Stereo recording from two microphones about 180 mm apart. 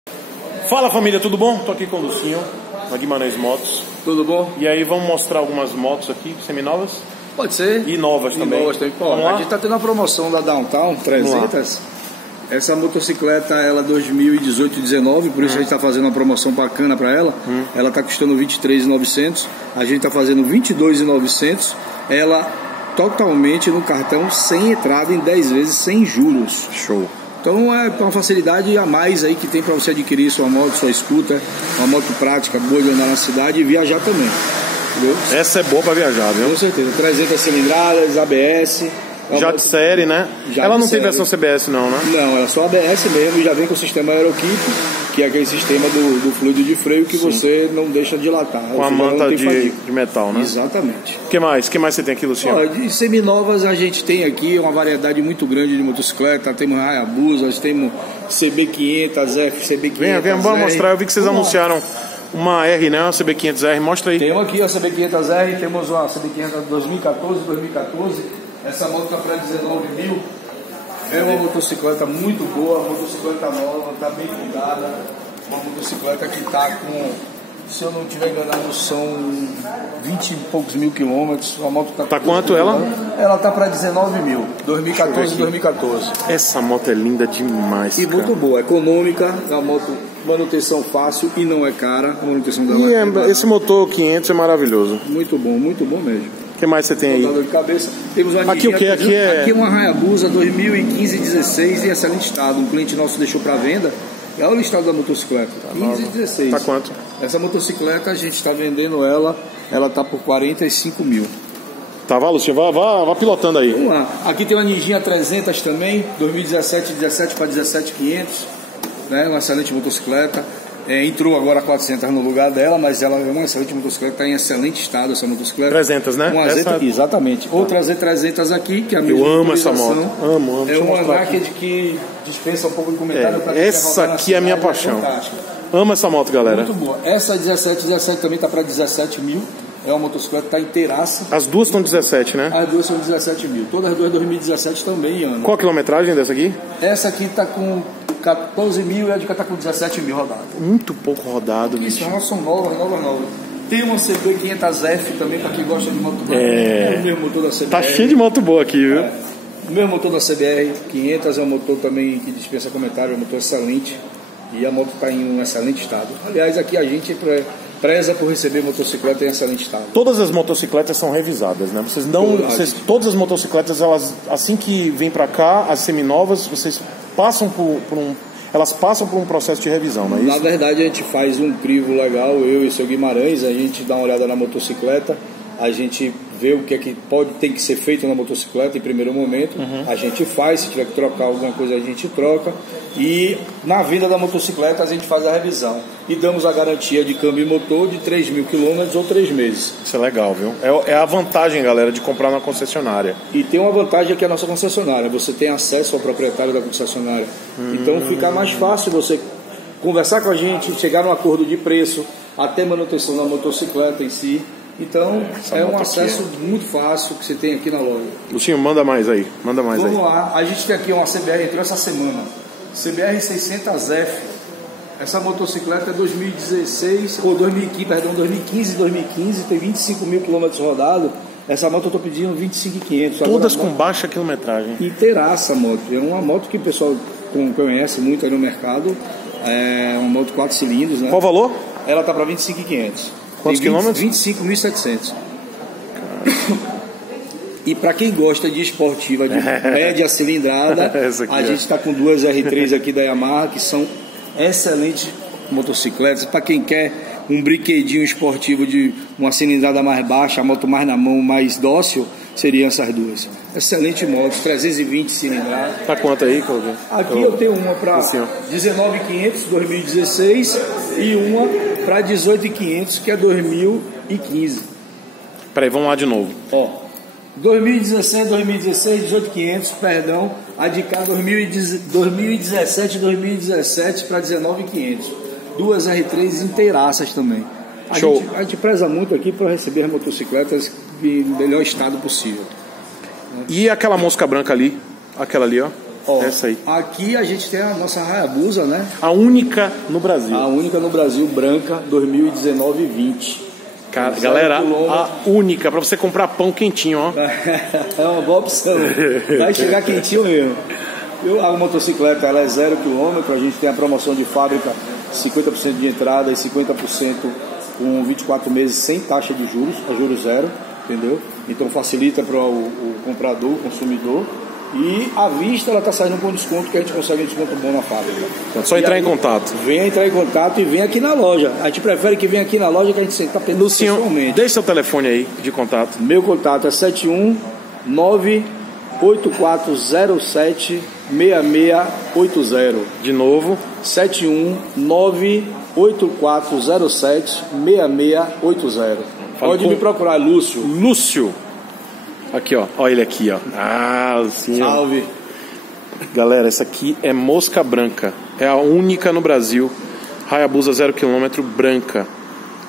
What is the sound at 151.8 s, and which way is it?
Speech, 25° left (ahead or behind).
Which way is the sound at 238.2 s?
60° right (ahead or behind).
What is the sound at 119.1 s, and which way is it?
A man's voice, 55° left (ahead or behind).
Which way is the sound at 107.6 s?
65° left (ahead or behind).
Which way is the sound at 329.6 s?
40° right (ahead or behind).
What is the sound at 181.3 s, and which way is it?
Speech, 45° right (ahead or behind).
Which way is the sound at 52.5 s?
60° right (ahead or behind).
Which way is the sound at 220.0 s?
75° right (ahead or behind).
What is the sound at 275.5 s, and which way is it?
Speech, centre (ahead or behind).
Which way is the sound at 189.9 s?
45° right (ahead or behind).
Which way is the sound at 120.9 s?
70° left (ahead or behind).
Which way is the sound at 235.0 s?
45° right (ahead or behind).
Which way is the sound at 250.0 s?
50° right (ahead or behind).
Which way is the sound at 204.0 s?
40° right (ahead or behind).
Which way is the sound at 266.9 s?
45° right (ahead or behind).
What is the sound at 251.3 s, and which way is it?
A man's voice, 55° right (ahead or behind).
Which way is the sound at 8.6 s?
5° left (ahead or behind).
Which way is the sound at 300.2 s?
35° right (ahead or behind).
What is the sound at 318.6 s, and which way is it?
Speech, 40° right (ahead or behind).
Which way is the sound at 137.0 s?
35° left (ahead or behind).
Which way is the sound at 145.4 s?
10° right (ahead or behind).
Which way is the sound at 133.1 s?
5° left (ahead or behind).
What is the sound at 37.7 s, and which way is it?
Speech, 45° right (ahead or behind).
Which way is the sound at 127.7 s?
50° left (ahead or behind).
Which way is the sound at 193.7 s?
45° right (ahead or behind).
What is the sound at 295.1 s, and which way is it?
A man's voice, 5° right (ahead or behind).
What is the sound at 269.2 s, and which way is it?
A man's voice, 55° right (ahead or behind).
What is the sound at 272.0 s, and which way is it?
Speech, 55° right (ahead or behind).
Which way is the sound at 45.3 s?
45° right (ahead or behind).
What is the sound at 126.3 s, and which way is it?
A man's voice, 55° left (ahead or behind).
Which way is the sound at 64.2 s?
35° right (ahead or behind).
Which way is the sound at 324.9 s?
45° right (ahead or behind).